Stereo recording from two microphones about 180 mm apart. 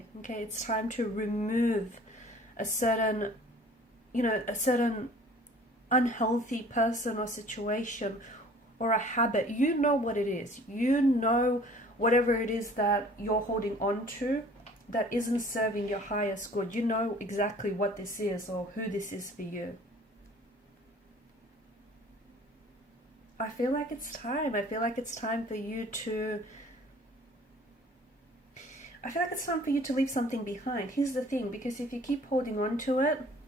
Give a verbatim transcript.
Okay, it's time to remove a certain, you know, a certain unhealthy person or situation or a habit. You know what it is. You know whatever it is that you're holding on to that isn't serving your highest good. You know exactly what this is or who this is for you. I feel like it's time. I feel like it's time for you to... I feel like it's time for you to leave something behind. Here's the thing, because if you keep holding on to it,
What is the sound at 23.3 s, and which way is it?
Speech, 50° left (ahead or behind).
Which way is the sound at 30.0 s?
45° left (ahead or behind).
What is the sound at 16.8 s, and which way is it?
Speech, 45° left (ahead or behind).